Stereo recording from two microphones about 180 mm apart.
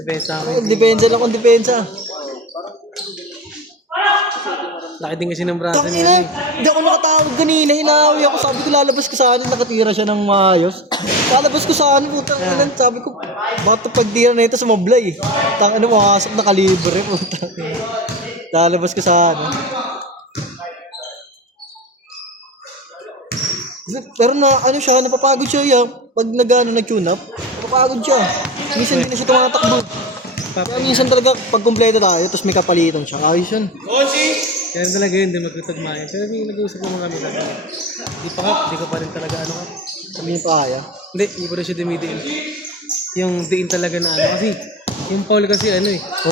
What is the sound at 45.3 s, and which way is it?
A man's voice, 65° left (ahead or behind).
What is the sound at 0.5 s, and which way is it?
A man's voice, 30° right (ahead or behind).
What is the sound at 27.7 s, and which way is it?
A man's voice, 35° right (ahead or behind).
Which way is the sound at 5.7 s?
45° right (ahead or behind).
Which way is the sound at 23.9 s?
40° right (ahead or behind).